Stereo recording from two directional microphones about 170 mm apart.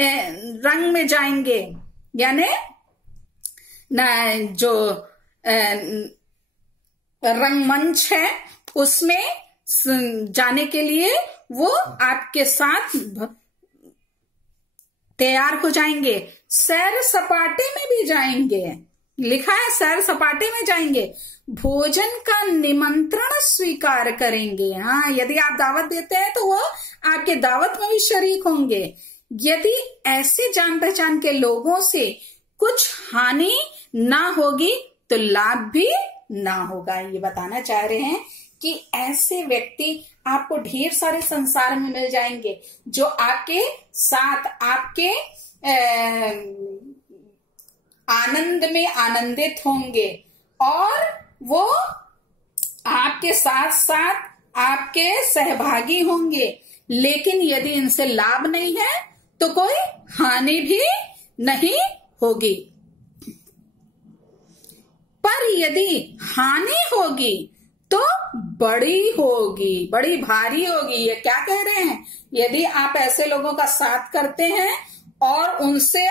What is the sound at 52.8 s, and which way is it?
Speech, 15° left (ahead or behind).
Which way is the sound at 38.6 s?
20° left (ahead or behind).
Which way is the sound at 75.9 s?
20° left (ahead or behind).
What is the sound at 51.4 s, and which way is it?
Speech, 15° left (ahead or behind).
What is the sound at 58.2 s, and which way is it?
A woman's voice, 20° left (ahead or behind).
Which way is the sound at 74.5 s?
20° left (ahead or behind).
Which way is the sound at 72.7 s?
35° left (ahead or behind).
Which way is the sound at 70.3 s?
20° left (ahead or behind).